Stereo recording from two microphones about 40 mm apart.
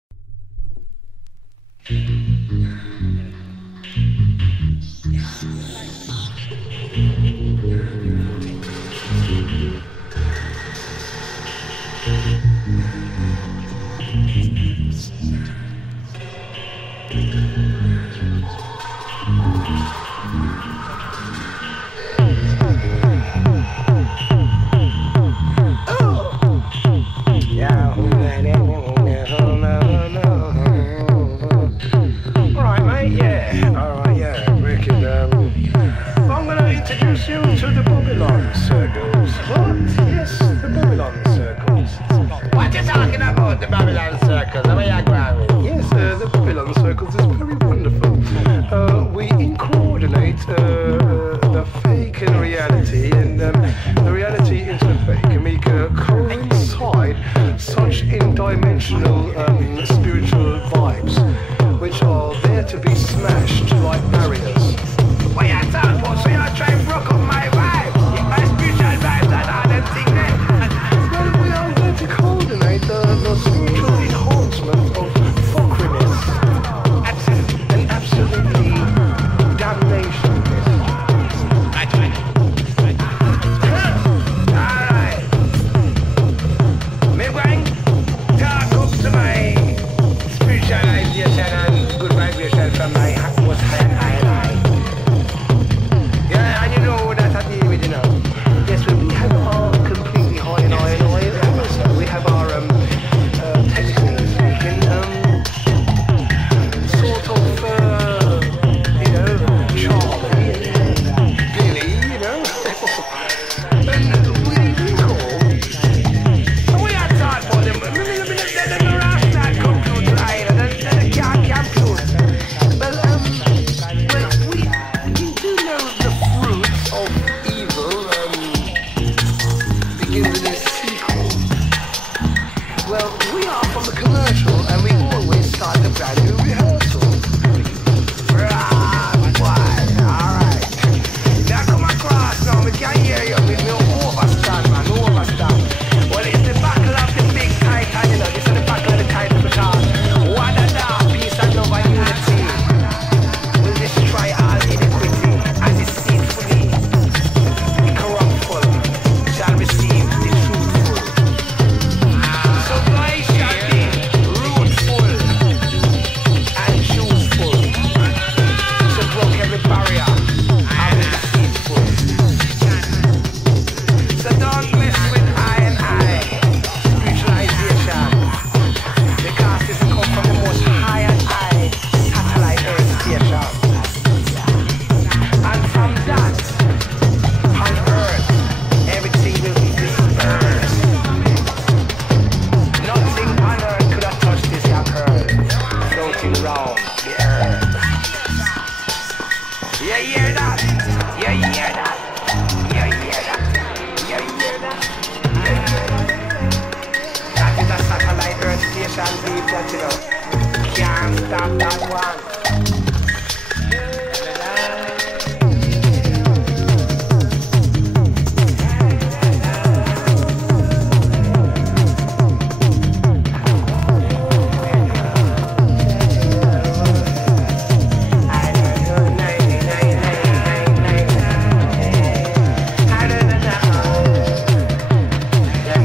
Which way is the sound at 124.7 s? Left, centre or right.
Centre.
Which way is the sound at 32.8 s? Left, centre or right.
Centre.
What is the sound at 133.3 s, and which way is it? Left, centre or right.
Music, centre.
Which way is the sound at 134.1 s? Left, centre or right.
Centre.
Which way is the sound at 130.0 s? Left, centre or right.
Left.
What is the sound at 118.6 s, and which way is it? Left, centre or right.
Music, centre.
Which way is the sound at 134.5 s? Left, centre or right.
Centre.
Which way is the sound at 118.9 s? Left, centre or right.
Centre.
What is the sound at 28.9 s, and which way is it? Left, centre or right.
Music, left.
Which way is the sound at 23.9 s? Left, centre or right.
Centre.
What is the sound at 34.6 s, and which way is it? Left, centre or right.
Music, centre.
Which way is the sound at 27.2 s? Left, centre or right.
Centre.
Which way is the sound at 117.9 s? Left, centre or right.
Centre.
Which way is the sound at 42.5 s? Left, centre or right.
Centre.